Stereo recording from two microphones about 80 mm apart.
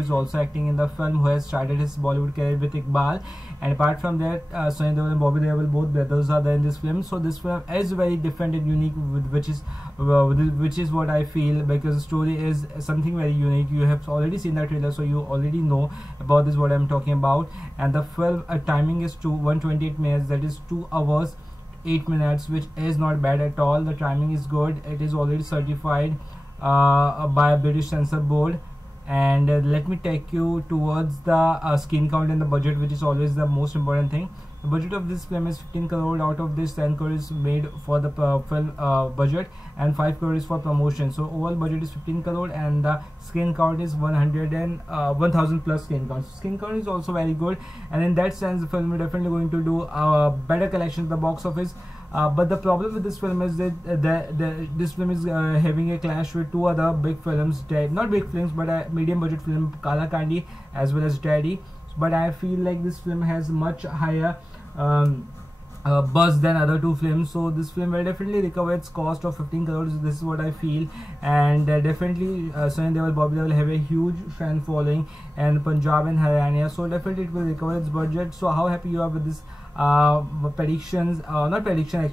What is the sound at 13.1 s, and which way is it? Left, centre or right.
Speech, right.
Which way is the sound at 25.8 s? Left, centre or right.
Centre.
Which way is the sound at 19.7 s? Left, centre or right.
Right.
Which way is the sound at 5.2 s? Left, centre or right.
Centre.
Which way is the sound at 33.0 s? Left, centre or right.
Left.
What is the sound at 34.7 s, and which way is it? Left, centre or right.
Speech, centre.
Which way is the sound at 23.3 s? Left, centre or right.
Centre.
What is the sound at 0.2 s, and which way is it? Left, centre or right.
Speech, centre.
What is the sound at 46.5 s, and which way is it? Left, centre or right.
Speech, centre.